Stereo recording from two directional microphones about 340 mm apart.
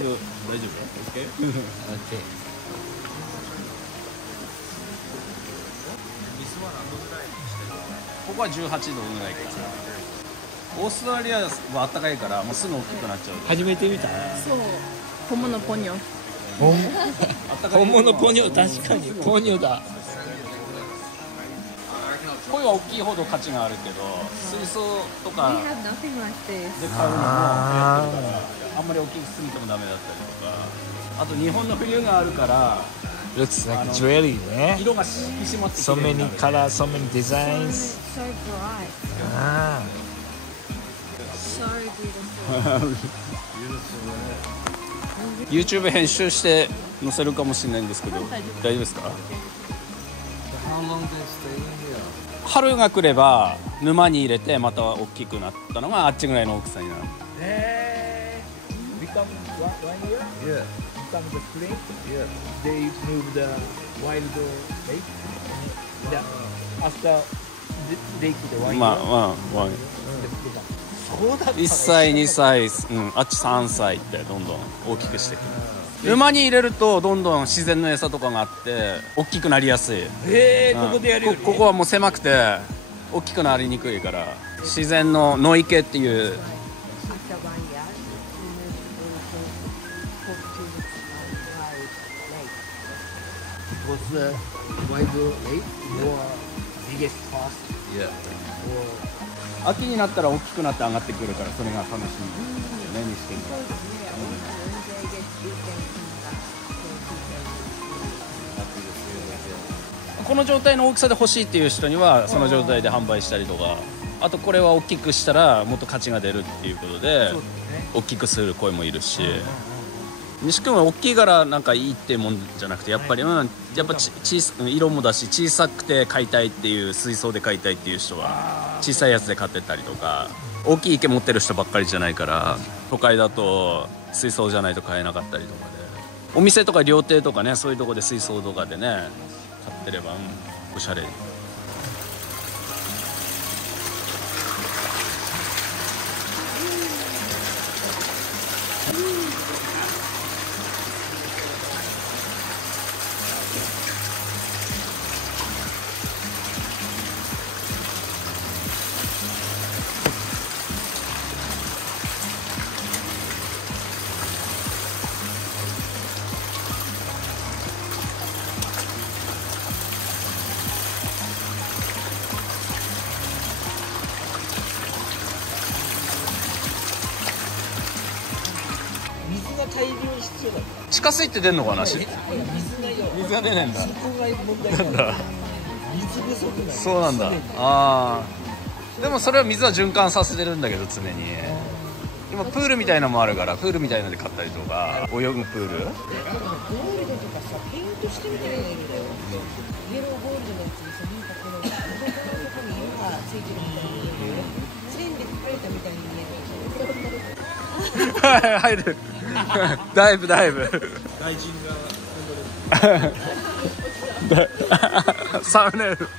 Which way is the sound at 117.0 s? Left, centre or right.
Centre.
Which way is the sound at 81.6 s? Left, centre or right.
Centre.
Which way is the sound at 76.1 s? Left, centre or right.
Centre.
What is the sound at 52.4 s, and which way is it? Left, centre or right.
Speech, centre.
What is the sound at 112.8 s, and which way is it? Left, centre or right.
Speech, left.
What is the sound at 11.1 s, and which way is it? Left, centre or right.
Speech, centre.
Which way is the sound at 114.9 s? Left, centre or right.
Centre.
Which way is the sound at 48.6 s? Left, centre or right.
Centre.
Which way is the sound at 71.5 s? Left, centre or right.
Centre.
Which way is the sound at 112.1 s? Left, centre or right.
Left.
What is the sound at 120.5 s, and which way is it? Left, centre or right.
Speech, centre.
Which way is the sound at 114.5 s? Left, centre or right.
Left.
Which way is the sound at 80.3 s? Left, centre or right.
Left.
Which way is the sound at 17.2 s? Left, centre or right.
Right.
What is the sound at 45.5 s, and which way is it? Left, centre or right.
Speech, centre.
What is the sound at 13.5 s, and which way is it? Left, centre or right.
Speech, centre.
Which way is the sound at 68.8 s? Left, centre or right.
Centre.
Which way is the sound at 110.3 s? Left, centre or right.
Left.